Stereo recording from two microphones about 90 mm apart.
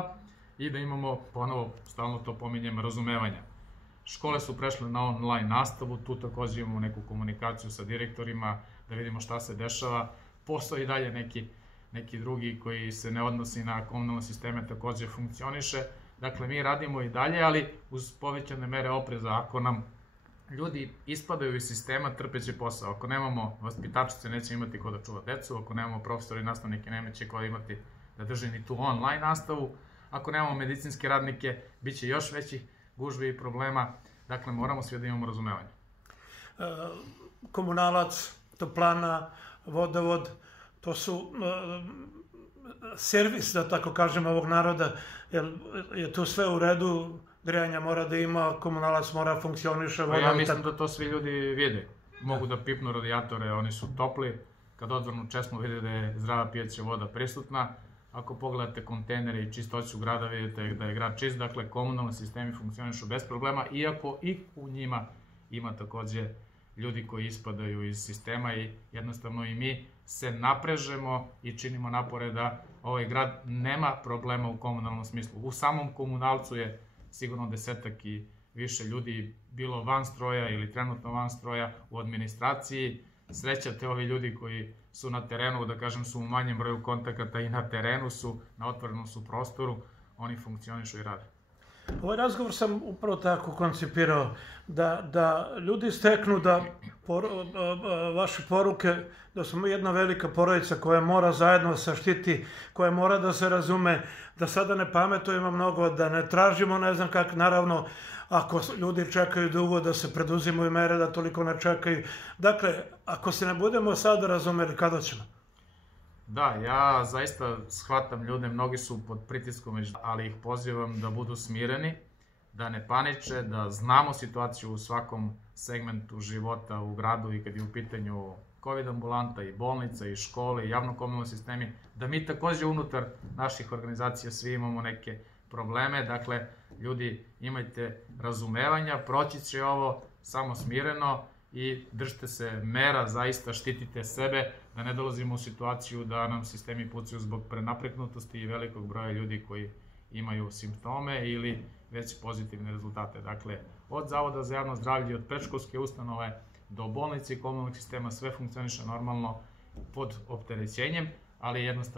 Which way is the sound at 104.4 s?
15° left (ahead or behind).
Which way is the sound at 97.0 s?
35° right (ahead or behind).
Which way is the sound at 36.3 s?
25° left (ahead or behind).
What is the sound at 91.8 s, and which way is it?
Speech, 45° right (ahead or behind).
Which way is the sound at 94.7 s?
Centre (ahead or behind).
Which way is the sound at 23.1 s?
5° left (ahead or behind).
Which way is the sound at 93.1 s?
5° right (ahead or behind).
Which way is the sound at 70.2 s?
5° left (ahead or behind).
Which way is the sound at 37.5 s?
25° left (ahead or behind).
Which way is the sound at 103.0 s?
10° right (ahead or behind).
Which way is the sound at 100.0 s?
Centre (ahead or behind).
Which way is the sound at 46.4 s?
20° left (ahead or behind).